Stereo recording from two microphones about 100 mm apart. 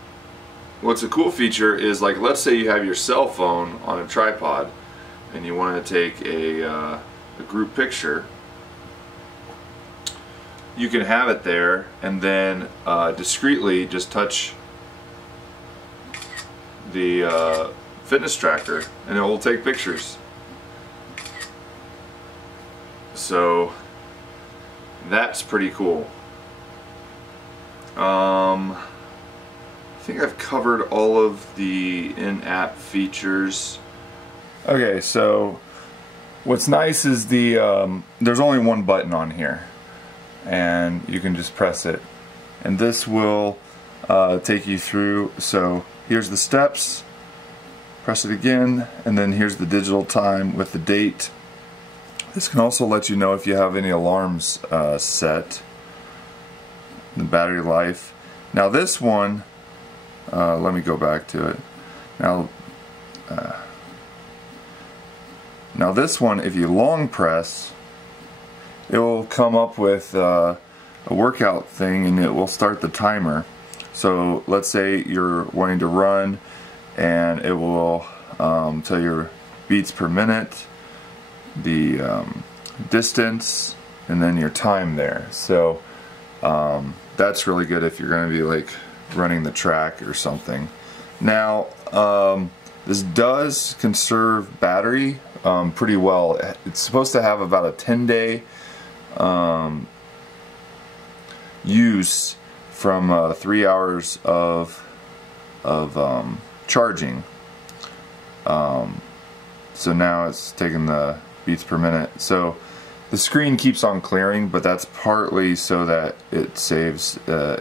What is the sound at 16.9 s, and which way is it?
Speech, centre (ahead or behind).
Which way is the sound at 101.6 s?
35° left (ahead or behind).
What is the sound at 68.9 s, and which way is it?
Speech, 30° left (ahead or behind).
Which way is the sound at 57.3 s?
25° left (ahead or behind).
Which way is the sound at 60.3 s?
25° left (ahead or behind).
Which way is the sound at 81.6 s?
25° left (ahead or behind).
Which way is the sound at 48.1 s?
25° left (ahead or behind).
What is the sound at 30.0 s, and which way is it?
Speech, centre (ahead or behind).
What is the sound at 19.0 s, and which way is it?
Speech, centre (ahead or behind).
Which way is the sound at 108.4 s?
35° left (ahead or behind).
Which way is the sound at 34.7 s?
20° left (ahead or behind).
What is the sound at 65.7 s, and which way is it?
Speech, 25° left (ahead or behind).